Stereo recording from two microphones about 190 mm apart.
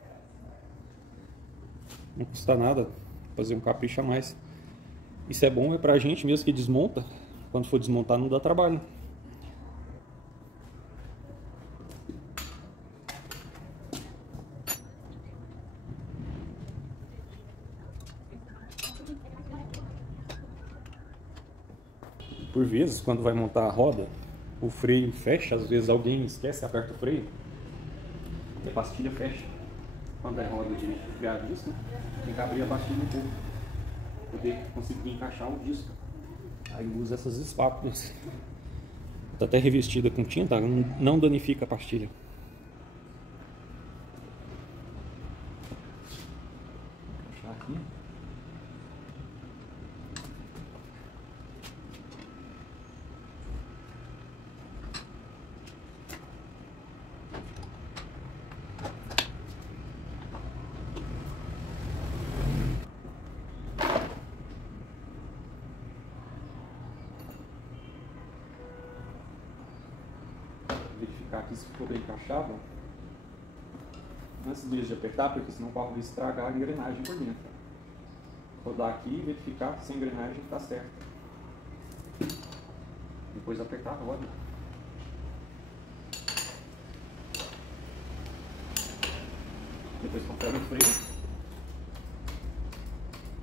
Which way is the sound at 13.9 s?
5° right (ahead or behind).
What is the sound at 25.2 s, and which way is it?
Speech, 50° right (ahead or behind).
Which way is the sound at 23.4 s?
15° right (ahead or behind).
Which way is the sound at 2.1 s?
50° right (ahead or behind).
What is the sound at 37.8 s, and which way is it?
Speech, 50° right (ahead or behind).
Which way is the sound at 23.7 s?
35° right (ahead or behind).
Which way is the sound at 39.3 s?
35° right (ahead or behind).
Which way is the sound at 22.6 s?
10° right (ahead or behind).